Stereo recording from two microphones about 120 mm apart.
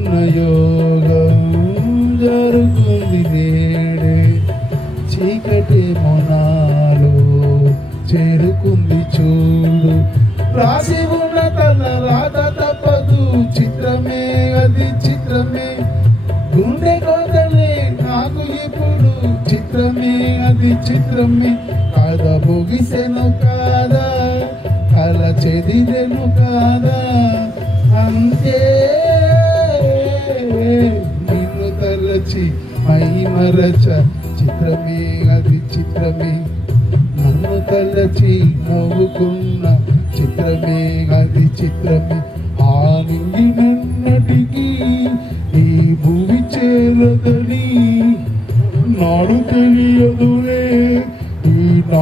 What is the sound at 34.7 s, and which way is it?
Music, 50° left (ahead or behind).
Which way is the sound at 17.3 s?
50° left (ahead or behind).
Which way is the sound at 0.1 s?
50° left (ahead or behind).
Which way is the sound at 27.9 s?
50° left (ahead or behind).